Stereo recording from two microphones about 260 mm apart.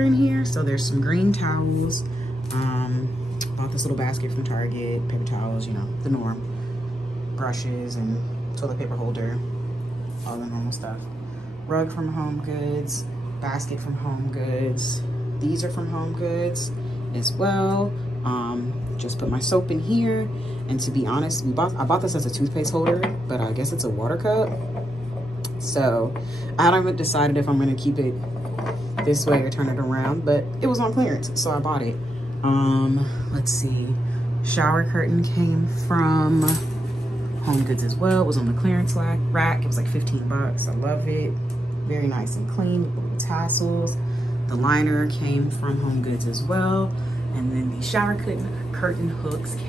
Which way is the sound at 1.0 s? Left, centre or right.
Centre.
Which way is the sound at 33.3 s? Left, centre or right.
Centre.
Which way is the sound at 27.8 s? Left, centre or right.
Centre.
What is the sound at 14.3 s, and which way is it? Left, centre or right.
Speech, left.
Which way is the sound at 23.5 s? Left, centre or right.
Centre.